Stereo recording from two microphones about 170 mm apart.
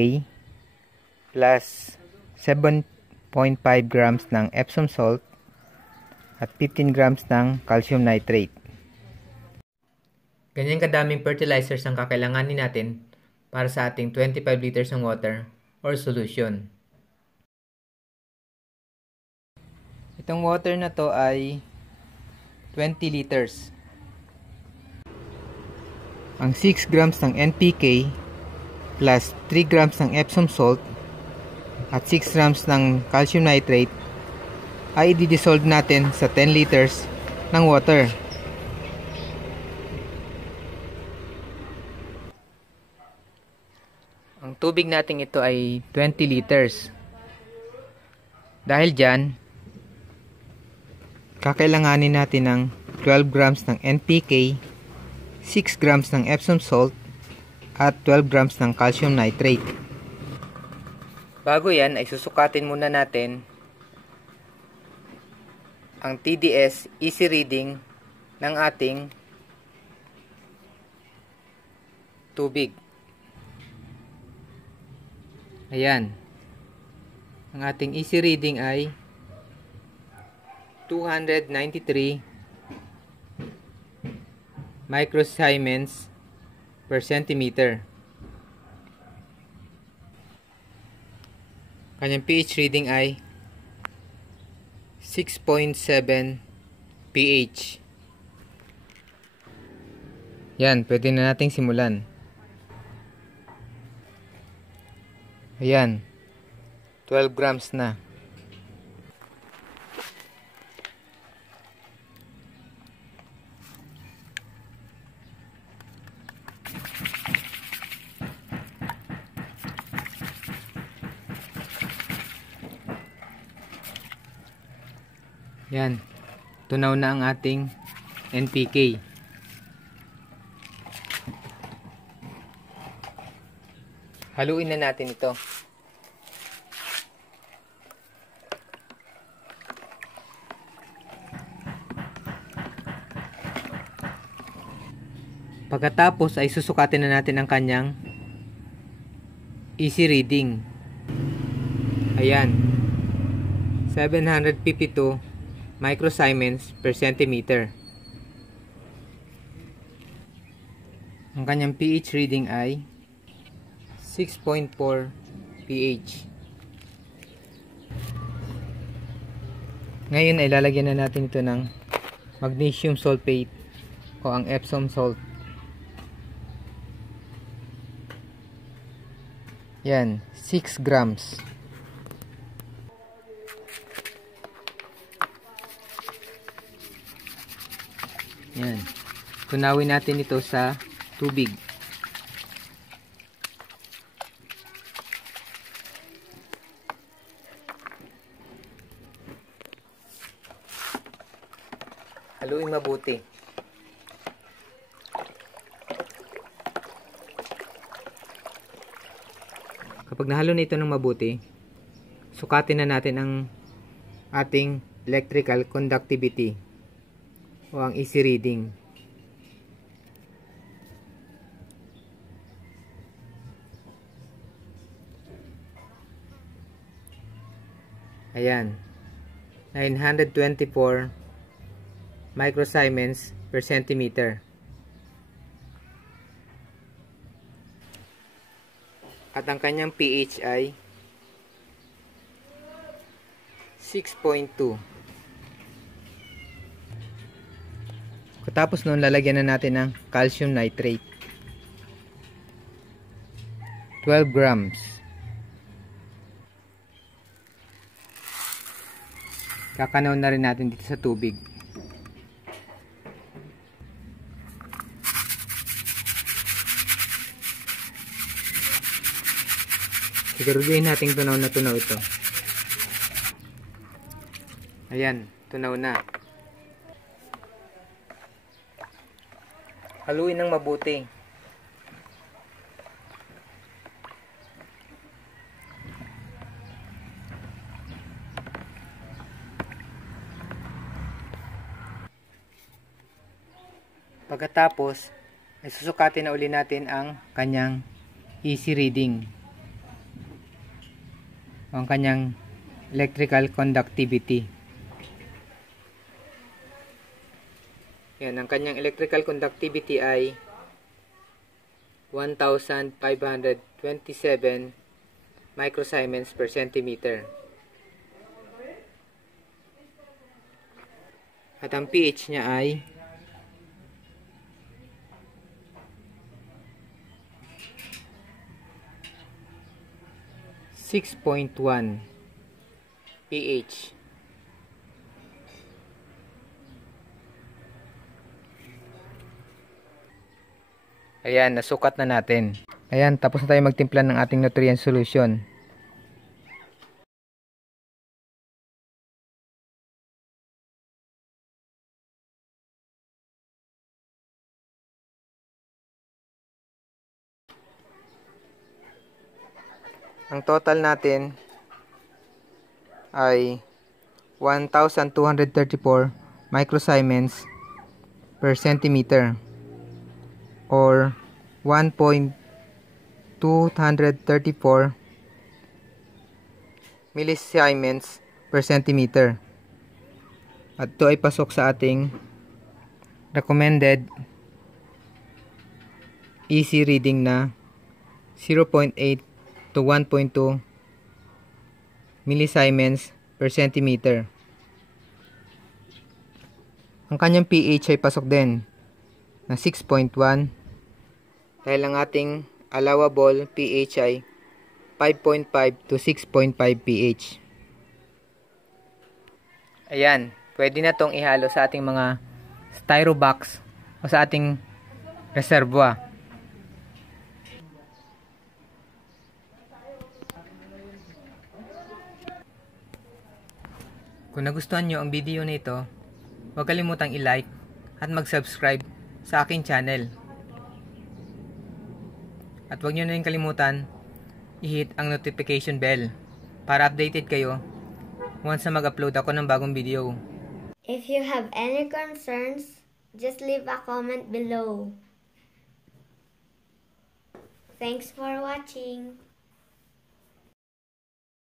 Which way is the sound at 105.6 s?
5° right (ahead or behind).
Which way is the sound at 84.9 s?
Centre (ahead or behind).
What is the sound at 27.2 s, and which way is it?
Speech, 5° right (ahead or behind).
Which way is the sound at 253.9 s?
10° right (ahead or behind).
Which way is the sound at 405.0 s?
Centre (ahead or behind).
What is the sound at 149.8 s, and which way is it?
Speech, centre (ahead or behind).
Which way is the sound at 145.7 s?
Centre (ahead or behind).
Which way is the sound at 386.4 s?
Centre (ahead or behind).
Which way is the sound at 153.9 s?
Centre (ahead or behind).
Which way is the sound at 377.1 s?
Centre (ahead or behind).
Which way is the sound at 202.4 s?
15° left (ahead or behind).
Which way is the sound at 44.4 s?
5° right (ahead or behind).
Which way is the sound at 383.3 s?
Centre (ahead or behind).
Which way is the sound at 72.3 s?
Centre (ahead or behind).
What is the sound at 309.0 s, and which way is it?
Speech, 10° left (ahead or behind).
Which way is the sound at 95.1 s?
Centre (ahead or behind).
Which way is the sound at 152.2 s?
Centre (ahead or behind).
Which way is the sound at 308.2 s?
10° left (ahead or behind).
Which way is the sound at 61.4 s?
10° left (ahead or behind).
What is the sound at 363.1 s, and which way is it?
Speech, centre (ahead or behind).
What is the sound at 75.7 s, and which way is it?
Speech, centre (ahead or behind).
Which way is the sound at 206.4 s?
5° left (ahead or behind).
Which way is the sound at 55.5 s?
Centre (ahead or behind).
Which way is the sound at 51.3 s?
5° right (ahead or behind).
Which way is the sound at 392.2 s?
Centre (ahead or behind).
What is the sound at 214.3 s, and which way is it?
Speech, 15° left (ahead or behind).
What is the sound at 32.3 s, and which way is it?
Speech, 10° right (ahead or behind).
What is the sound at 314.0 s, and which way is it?
Speech, 10° left (ahead or behind).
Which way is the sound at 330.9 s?
5° left (ahead or behind).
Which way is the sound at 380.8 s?
Centre (ahead or behind).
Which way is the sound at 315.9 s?
10° left (ahead or behind).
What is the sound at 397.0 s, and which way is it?
A man's voice, 5° right (ahead or behind).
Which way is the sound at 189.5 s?
Centre (ahead or behind).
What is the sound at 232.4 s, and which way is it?
Speech, 10° left (ahead or behind).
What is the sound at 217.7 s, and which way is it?
Speech, 15° left (ahead or behind).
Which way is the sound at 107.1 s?
5° right (ahead or behind).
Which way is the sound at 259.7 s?
15° left (ahead or behind).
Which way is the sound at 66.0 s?
15° left (ahead or behind).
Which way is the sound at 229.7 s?
15° left (ahead or behind).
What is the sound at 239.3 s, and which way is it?
Speech, 10° left (ahead or behind).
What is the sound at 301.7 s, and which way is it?
Speech, 5° left (ahead or behind).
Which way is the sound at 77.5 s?
Centre (ahead or behind).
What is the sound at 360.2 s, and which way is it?
Speech, 5° right (ahead or behind).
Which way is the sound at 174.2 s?
15° right (ahead or behind).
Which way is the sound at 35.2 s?
Centre (ahead or behind).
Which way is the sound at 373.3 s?
Centre (ahead or behind).